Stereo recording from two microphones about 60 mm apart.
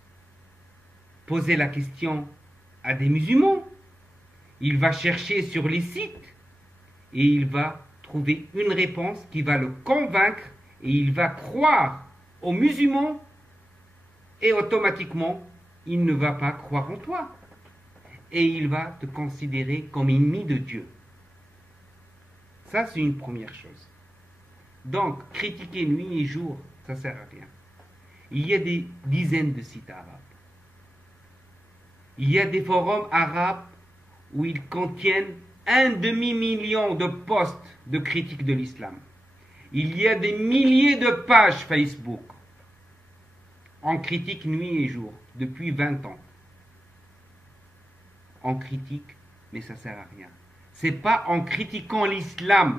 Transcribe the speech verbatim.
poser la question à des musulmans. Il va chercher sur les sites et il va trouver une réponse qui va le convaincre et il va croire aux musulmans et automatiquement, il ne va pas croire en toi. Et il va te considérer comme ennemi de Dieu. Ça, c'est une première chose. Donc, critiquer nuit et jour, ça ne sert à rien. Il y a des dizaines de sites arabes. Il y a des forums arabes où ils contiennent un demi-million de posts de critiques de l'islam. Il y a des milliers de pages Facebook. On critique nuit et jour, depuis vingt ans. On critique, mais ça ne sert à rien. Ce n'est pas en critiquant l'islam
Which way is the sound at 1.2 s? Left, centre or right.
Centre.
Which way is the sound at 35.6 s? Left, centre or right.
Centre.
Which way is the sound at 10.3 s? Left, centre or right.
Centre.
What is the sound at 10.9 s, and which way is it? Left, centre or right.
Speech, centre.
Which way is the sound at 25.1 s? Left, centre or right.
Centre.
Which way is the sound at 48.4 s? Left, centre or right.
Centre.